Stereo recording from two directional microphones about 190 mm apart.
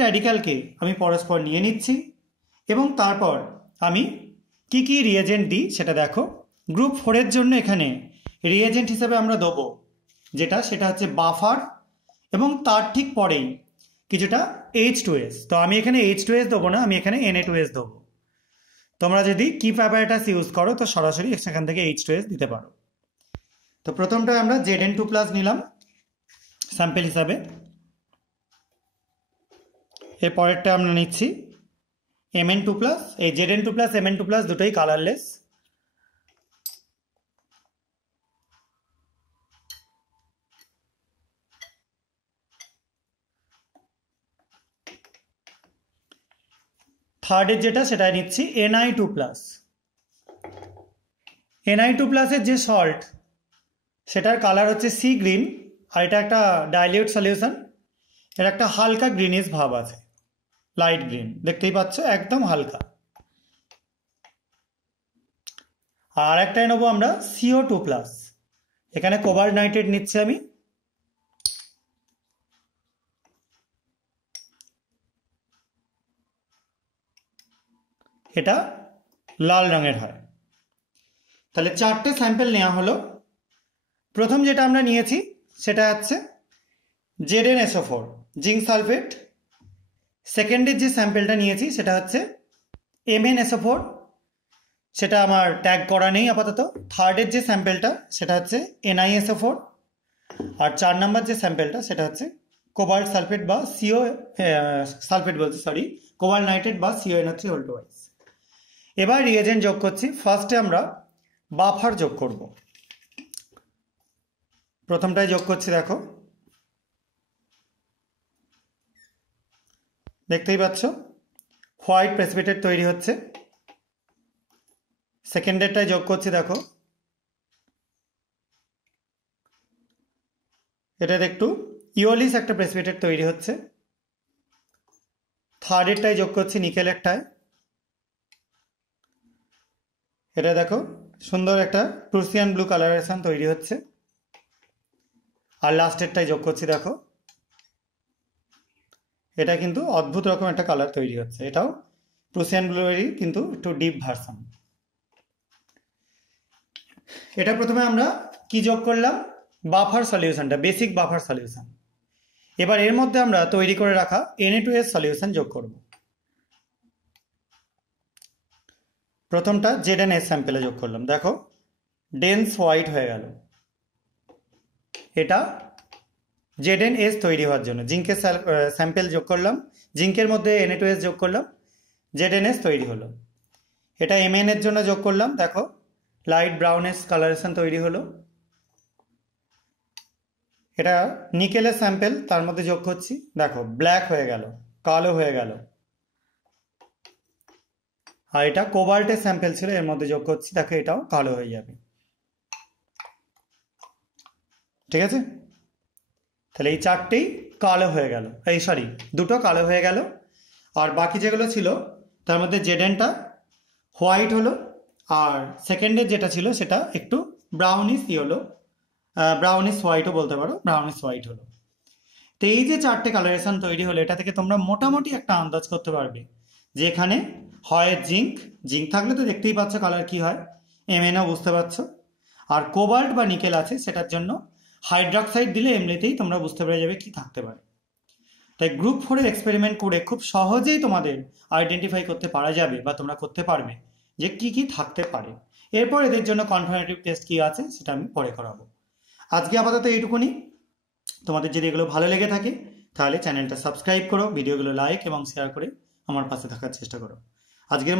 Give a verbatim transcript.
র্যাডিক্যালকে আমি পরস্পর নিয়ে নিচ্ছি এবং তারপর আমি কি কি রিয়েজেন্ট দিই সেটা দেখো। গ্রুপ ফোরের জন্য এখানে রিয়েজেন্ট হিসেবে আমরা দেবো যেটা সেটা হচ্ছে বাফার এবং তার ঠিক পরেই কিছুটা এইচ টু এস। তো আমি এখানে এইচ টু এস দেবো না, আমি এখানে এন এ টু এস দেবো। তোমরা যদি কিপ অ্যাপারেটাস ইউজ করো তো সরাসরি সেখান থেকে এইচ টু এস দিতে পারো। তো প্রথমটা আমরা জেড এন টু প্লাস নিলাম স্যাম্পেল হিসাবে, এর পরেরটা আমরা নিচ্ছি এম এন টু প্লাস। এই Z N two plus M N two plus দুটোই কালারলেস। থার্ডের যেটা সেটা নিচ্ছি N I two plus. N I two প্লাসের যে সল্ট সেটার কালার হচ্ছে সি গ্রিন, আর এটা একটা ডাইলিউট সলিউশন, এর একটা হালকা গ্রিনিশ ভাব আছে, লাইট গ্রিন দেখতেই পাচ্ছ, একদম হালকা। আর একটাই নেবো আমরা সিও টু প্লাস। এখানে কোবাল্ট নাইট্রেট নিচ্ছি আমি, এটা লাল রঙের হয়। তাহলে চারটে স্যাম্পেল নেওয়া হলো। প্রথম যেটা আমরা নিয়েছি সেটা হচ্ছে জেড এন এস ও ফোর জিঙ্ক সালফেট। সেকেন্ডের যে স্যাম্পেলটা নিয়েছি সেটা হচ্ছে এম এন এস ও ফোর, সেটা আমার ট্যাগ করা নেই আপাতত। থার্ডের যে স্যাম্পেলটা সেটা হচ্ছে N I S O four, আর চার নম্বর যে স্যাম্পেলটা সেটা হচ্ছে কোবাল্ট সালফেট বা সিও সালফেট বলছি সরি কোবাল্ট নাইট্রেট বা C O N O three whole to wise. এবার রিয়েজেন্ট যোগ করছি। ফার্স্টে আমরা বাফার যোগ করব। প্রথমটাই যোগ করছি, দেখো দেখতেই পাচ্ছ হোয়াইট প্রেসিপিটেট তৈরি হচ্ছে। সেকেন্ডেরটাই যোগ করছি, দেখো এটাতে একটু ইওলিস একটা প্রেসিপিটেট তৈরি হচ্ছে। থার্ডেরটাই যোগ করছি নিকেলেরটায়, এটা দেখো সুন্দর একটা প্রুসিয়ান ব্লু কালারেশন তৈরি হচ্ছে। আর লাস্টেরটাই যোগ করছি, দেখো এটা কিন্তু অদ্ভুত রকম একটা কালার তৈরি হচ্ছে, এটাও প্রুসিয়ান ব্লুয়েরই কিন্তু একটু ডিপ ভার্সন। এটা প্রথমে আমরা কি যোগ করলাম, বাফার সলিউশনটা, বেসিক বাফার সলিউশন। এবার এর মধ্যে আমরা তৈরি করে রাখা N A two S solution যোগ করব। প্রথমটা জেড এন এস স্যাম্পেলে যোগ করলাম, দেখো ডেন্স হোয়াইট হয়ে গেল। এটা জেড এন এস তৈরি হওয়ার জন্য জিঙ্কের স্যাম্পেল যোগ করলাম, জিঙ্কের মধ্যে এন এ টু এস যোগ করলাম, জেড এন এস তৈরি হলো। এটা এম এন এর জন্য যোগ করলাম, দেখো লাইট ব্রাউনেস কালারেশন তৈরি হলো। এটা নিকেলের স্যাম্পেল, তার মধ্যে যোগ করছি, দেখো ব্ল্যাক হয়ে গেল, কালো হয়ে গেল। আর এটা কোবাল্টের স্যাম্পেল ছিল, এর মধ্যে যোগ করছি, দেখো এটাও কালো হয়ে যাবে। ঠিক আছে, তাহলে এই চারটেই কালো হয়ে গেল, এই সরি দুটো কালো হয়ে গেল। আর বাকি যেগুলো ছিল তার মধ্যে জেডেনটা হোয়াইট হলো, আর সেকেন্ডের যেটা ছিল সেটা একটু ব্রাউনিশ হলো, ব্রাউনিশ হোয়াইটও বলতে পারো, ব্রাউনিশ হোয়াইট হলো। তো এই যে চারটে কালারেশন তৈরি হলো, এটা থেকে তোমরা মোটামুটি একটা আন্দাজ করতে পারবে যে এখানে হয় জিঙ্ক, জিঙ্ক থাকলে তো দেখতেই পাচ্ছ কালার কি হয়, এমএনও বুঝতে পারছো, আর কোবাল্ট বা নিকেল আছে, সেটার জন্য হাইড্রক্সাইড দিলে এমনিতেই তোমরা বুঝতে পেরে যাবে কি থাকতে পারে। তাই গ্রুপ ফোরের এক্সপেরিমেন্ট করে খুব সহজেই তোমাদের আইডেন্টিফাই করতে পারা যাবে বা তোমরা করতে পারবে যে কি কি থাকতে পারে। এরপর এদের জন্য কনফার্মেটিভ টেস্ট কি আছে সেটা আমি পরে করাবো। আজকে আপাতত এইটুকুনি। তোমাদের যদি এগুলো ভালো লেগে থাকে তাহলে চ্যানেলটা সাবস্ক্রাইব করো, ভিডিওগুলো লাইক এবং শেয়ার করে আমার পাশে থাকার চেষ্টা করো। আজকের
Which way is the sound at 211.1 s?
25° right (ahead or behind).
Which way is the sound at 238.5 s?
30° right (ahead or behind).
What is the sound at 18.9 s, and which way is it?
Speech, 50° right (ahead or behind).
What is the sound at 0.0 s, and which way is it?
Speech, 30° right (ahead or behind).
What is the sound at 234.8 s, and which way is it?
Speech, 30° right (ahead or behind).